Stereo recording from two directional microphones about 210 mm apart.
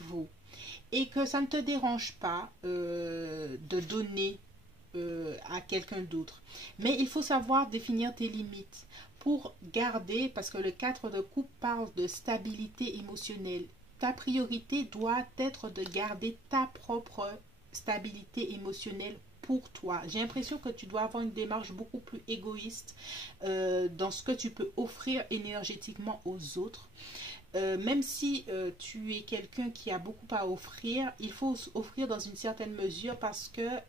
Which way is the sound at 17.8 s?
20° right (ahead or behind).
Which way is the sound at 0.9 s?
20° right (ahead or behind).